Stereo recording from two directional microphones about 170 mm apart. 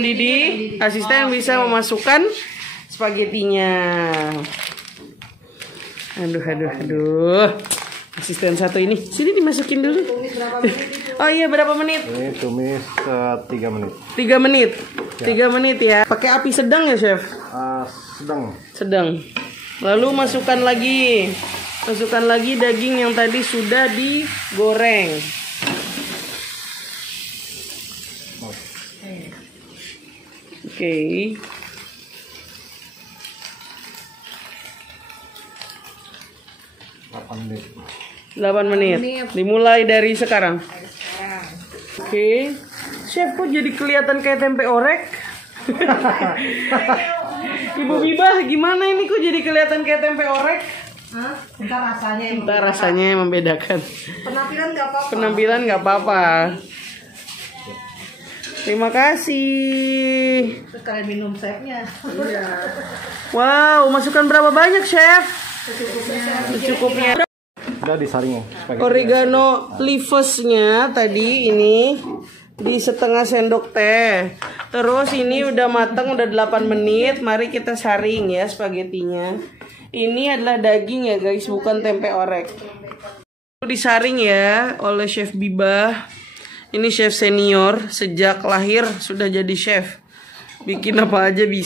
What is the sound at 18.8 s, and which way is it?
Speech, centre (ahead or behind).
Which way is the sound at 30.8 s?
5° right (ahead or behind).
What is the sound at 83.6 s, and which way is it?
Speech, 5° left (ahead or behind).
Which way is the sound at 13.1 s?
40° right (ahead or behind).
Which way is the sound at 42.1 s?
Centre (ahead or behind).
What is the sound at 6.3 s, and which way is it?
Speech, 10° left (ahead or behind).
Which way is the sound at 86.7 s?
25° left (ahead or behind).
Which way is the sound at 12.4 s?
25° right (ahead or behind).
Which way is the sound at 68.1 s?
35° right (ahead or behind).